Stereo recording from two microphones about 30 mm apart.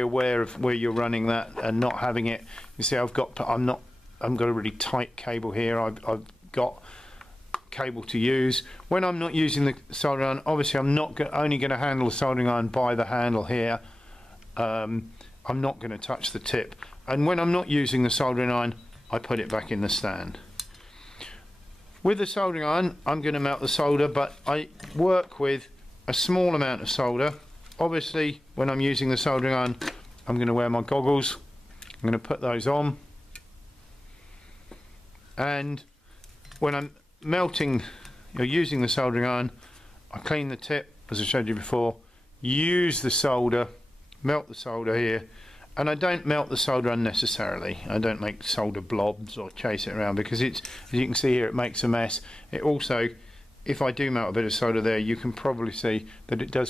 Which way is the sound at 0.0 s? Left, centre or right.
Left.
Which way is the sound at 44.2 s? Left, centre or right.
Centre.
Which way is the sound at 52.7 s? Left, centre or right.
Centre.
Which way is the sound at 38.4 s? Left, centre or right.
Left.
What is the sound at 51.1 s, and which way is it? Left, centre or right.
Speech, left.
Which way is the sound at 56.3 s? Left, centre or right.
Left.